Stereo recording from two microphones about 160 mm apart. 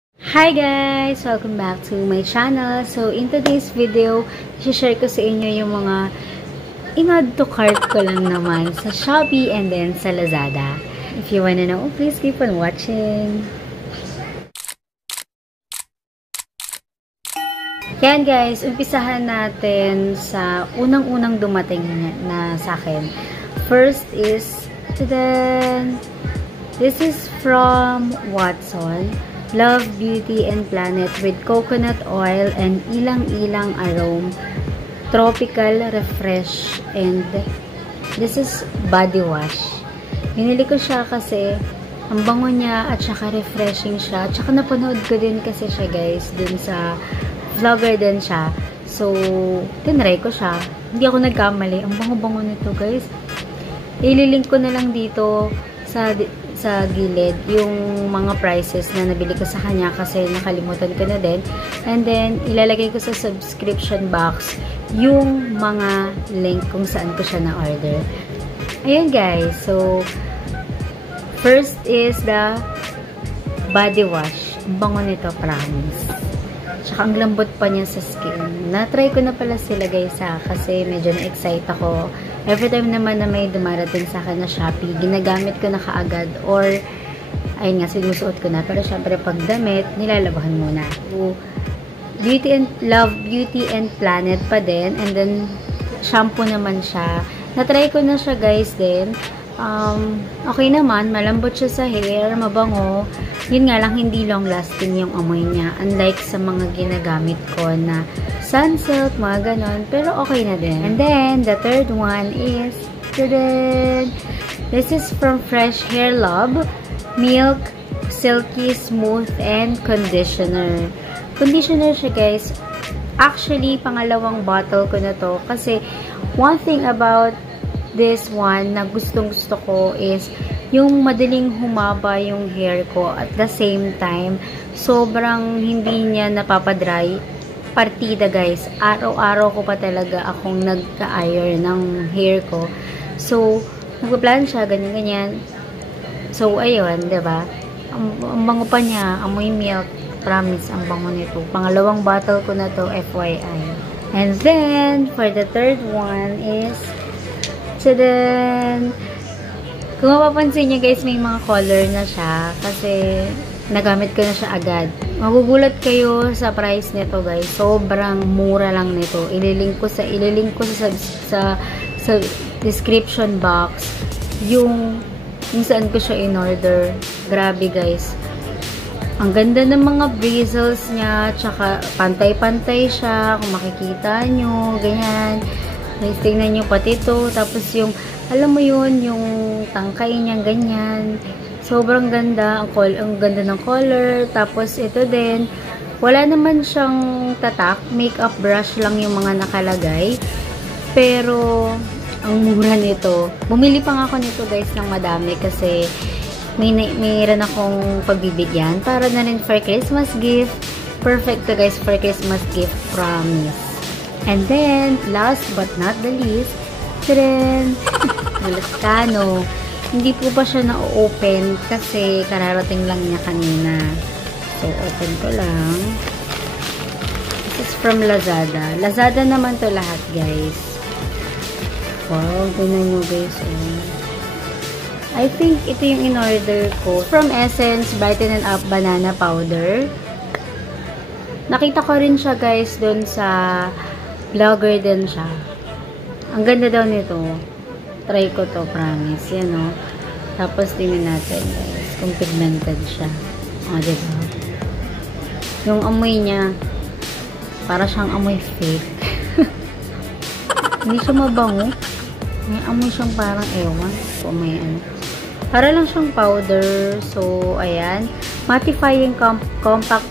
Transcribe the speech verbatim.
Hi guys! Welcome back to my channel. So, in today's video, i-share ko sa inyo yung mga in-add to cart ko lang naman sa Shopee and then sa Lazada. If you wanna know, please keep on watching. Yan guys, umpisahan natin sa unang-unang dumating na sa akin. First is, tadan! This is from Watson. Love, Beauty, and Planet with coconut oil and ilang-ilang aroma. Tropical, refresh, and this is body wash. Binili ko siya kasi ang bango niya at saka refreshing siya. At saka napanood ko din kasi siya guys, dun sa vlogger din siya. So, tinry ko siya. Hindi ako nagkamali. Ang bango-bango nito guys. Ililink ko na lang dito sa sa gilid yung mga prices na nabili ko sa kanya kasi nakalimutan ko na din. And then, ilalagay ko sa subscription box yung mga link kung saan ko siya na-order. Ayun guys. So, first is the body wash. Ang bango nito, promise. Tsaka ang lambot pa niya sa skin. Na-try ko na pala sila guys ha, kasi medyo na-excite ako. Every time naman na may dumarating sa akin na Shopee, ginagamit ko na kaagad or ayun nga, sinusuot ko na. Pero syempre pag damit, nilalabahan muna. So, Beauty and Love, Beauty and Planet pa din. And then, shampoo naman siya. Na-try ko na siya guys din. Um, okay naman, malambot siya sa hair, mabango. Yun nga lang, hindi long lasting yung amoy niya. Unlike sa mga ginagamit ko na sunsilk, mga ganon. Pero okay na din. And then, the third one is, this is from Fresh Hair Love. Milk, Silky, Smooth, and Conditioner. Conditioner siya guys. Actually, pangalawang bottle ko na to. Kasi, one thing about this one na gustong gusto ko is yung madaling humaba yung hair ko at the same time sobrang hindi niya napapadry. Partida guys, araw-araw ko pa talaga akong nagka-iron ng hair ko. So, nagpa-plan siya, ganyan-ganyan. So, ayun, diba? Ang, ang bango pa niya, amoy milk. Promise, ang bango nito. Pangalawang bottle ko na to, F Y I. And then, for the third one is so then, kung mapapansin nyo guys, may mga color na siya kasi nagamit ko na siya agad. Magugulat kayo sa price nito guys. Sobrang mura lang nito. Ililink ko sa ililink ko sa sa, sa description box yung yung saan ko siya in-order. Grabe guys. Ang ganda ng mga bristles niya, tsaka pantay-pantay siya kung makikita nyo, ganyan. Guys, tingnan nyo pati ito. Tapos yung, alam mo yun, yung tangkay niya, ganyan. Sobrang ganda. Ang, col ang ganda ng color. Tapos ito din, wala naman siyang tatak. Makeup brush lang yung mga nakalagay. Pero, ang mura nito. Bumili pa nga ako nito guys ng madami kasi may mayroon akong pagbibigyan. Para na rin for Christmas gift. Perfect to guys for Christmas gift. Promise. And then, last but not the least, then, Vulcano. Hindi po pa siya na-open kasi kararating lang niya kanina. So, open ko lang. This is from Lazada. Lazada naman to lahat, guys. Wow, ganun nyo, guys. Oh. I think ito yung in-order ko. From Essence, Brighten and Up Banana Powder. Nakita ko rin siya, guys, dun sa vlogger din siya. Ang ganda daw nito. Try ko to, promise. Yan, o. Tapos, tingnan natin, guys. Kung pigmented siya. O, diba? Yung amoy niya, para siyang amoy fake. Hindi siya mabango. May amoy siyang parang ewan. O, may ano. Para lang siyang powder. So, ayan. Mattifying comp compact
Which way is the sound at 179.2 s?
5° right (ahead or behind).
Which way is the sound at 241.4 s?
10° right (ahead or behind).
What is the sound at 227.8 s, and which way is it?
A woman's voice, 5° right (ahead or behind).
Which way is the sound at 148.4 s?
10° right (ahead or behind).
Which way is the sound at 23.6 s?
10° right (ahead or behind).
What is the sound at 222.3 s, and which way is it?
A woman's voice, 10° right (ahead or behind).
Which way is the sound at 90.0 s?
10° right (ahead or behind).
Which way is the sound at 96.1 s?
15° right (ahead or behind).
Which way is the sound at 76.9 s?
15° right (ahead or behind).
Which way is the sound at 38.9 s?
10° right (ahead or behind).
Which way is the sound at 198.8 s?
Centre (ahead or behind).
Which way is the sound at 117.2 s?
5° right (ahead or behind).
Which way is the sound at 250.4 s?
5° right (ahead or behind).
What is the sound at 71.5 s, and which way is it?
A woman's voice, 10° right (ahead or behind).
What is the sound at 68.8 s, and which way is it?
A woman's voice, 10° right (ahead or behind).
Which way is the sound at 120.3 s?
10° right (ahead or behind).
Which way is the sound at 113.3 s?
15° right (ahead or behind).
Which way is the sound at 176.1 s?
10° right (ahead or behind).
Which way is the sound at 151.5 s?
10° right (ahead or behind).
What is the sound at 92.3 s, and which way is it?
A woman's voice, 5° right (ahead or behind).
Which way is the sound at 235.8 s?
10° right (ahead or behind).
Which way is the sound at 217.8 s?
Centre (ahead or behind).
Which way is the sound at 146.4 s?
10° right (ahead or behind).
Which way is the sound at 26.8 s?
10° right (ahead or behind).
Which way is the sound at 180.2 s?
10° right (ahead or behind).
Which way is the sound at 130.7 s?
10° right (ahead or behind).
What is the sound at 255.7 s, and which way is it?
Speech, 5° right (ahead or behind).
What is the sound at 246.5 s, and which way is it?
A woman's voice, 5° right (ahead or behind).